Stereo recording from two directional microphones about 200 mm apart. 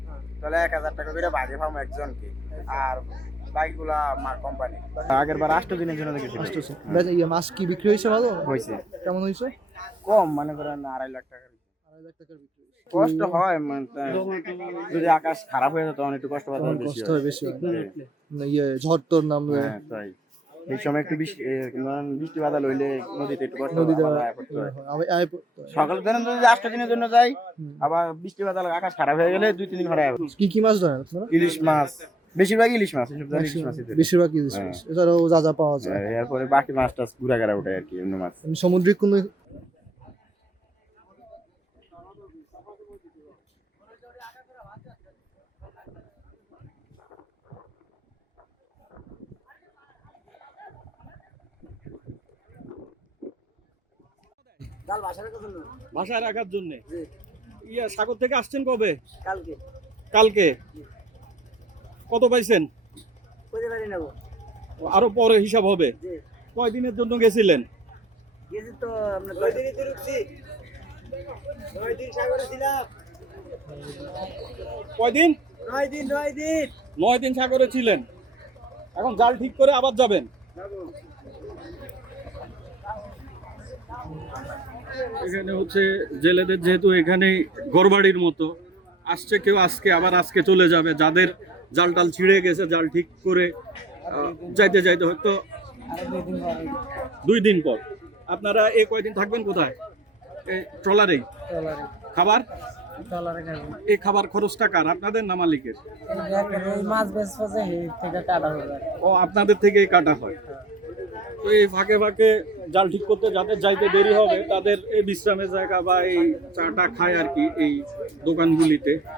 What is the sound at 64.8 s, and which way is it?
A man's voice, 40° right (ahead or behind).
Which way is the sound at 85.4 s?
50° right (ahead or behind).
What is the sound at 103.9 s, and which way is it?
Speech, 55° right (ahead or behind).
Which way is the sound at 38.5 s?
30° right (ahead or behind).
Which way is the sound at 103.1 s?
15° right (ahead or behind).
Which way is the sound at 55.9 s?
40° right (ahead or behind).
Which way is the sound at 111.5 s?
55° right (ahead or behind).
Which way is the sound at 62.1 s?
40° right (ahead or behind).